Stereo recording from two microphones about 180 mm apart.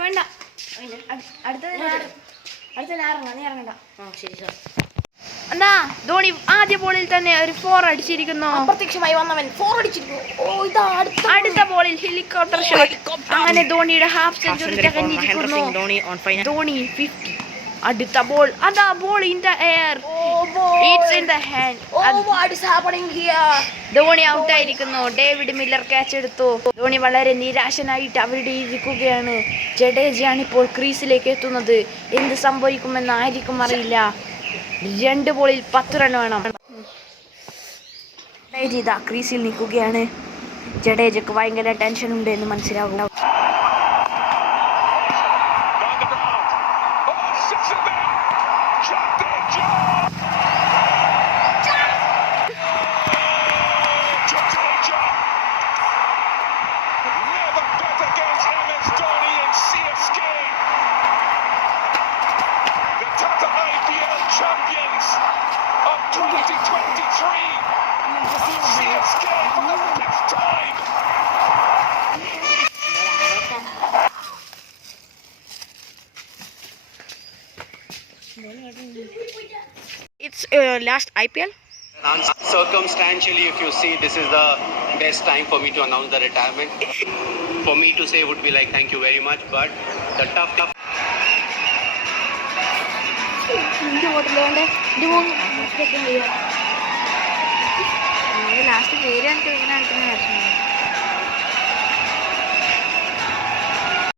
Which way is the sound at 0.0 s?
40° right (ahead or behind).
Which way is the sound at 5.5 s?
10° left (ahead or behind).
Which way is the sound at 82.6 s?
60° left (ahead or behind).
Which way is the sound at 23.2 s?
Centre (ahead or behind).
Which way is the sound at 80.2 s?
Centre (ahead or behind).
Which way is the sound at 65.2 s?
70° left (ahead or behind).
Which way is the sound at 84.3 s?
55° left (ahead or behind).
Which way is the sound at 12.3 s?
5° left (ahead or behind).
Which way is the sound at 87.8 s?
20° left (ahead or behind).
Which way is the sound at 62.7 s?
70° left (ahead or behind).